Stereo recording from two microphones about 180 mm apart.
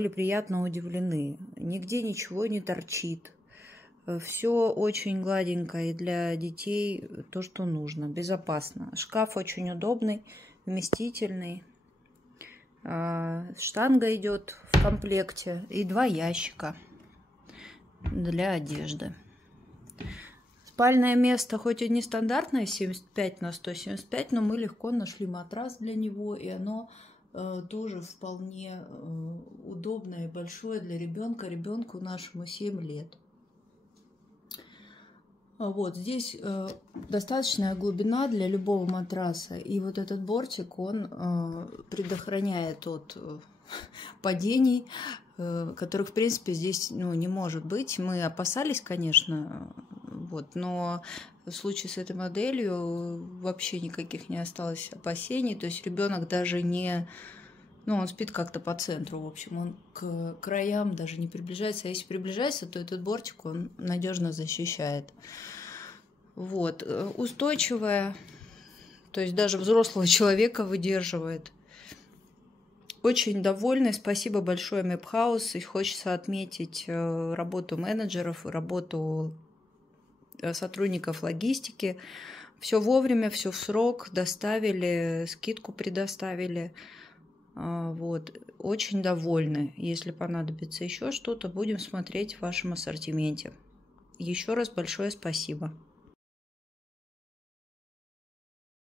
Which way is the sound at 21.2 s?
Centre (ahead or behind).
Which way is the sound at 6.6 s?
5° right (ahead or behind).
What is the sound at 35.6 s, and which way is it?
Speech, 35° left (ahead or behind).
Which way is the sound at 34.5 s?
25° left (ahead or behind).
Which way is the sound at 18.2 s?
Centre (ahead or behind).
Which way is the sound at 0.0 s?
15° right (ahead or behind).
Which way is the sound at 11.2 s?
15° right (ahead or behind).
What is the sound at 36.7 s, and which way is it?
Speech, 20° left (ahead or behind).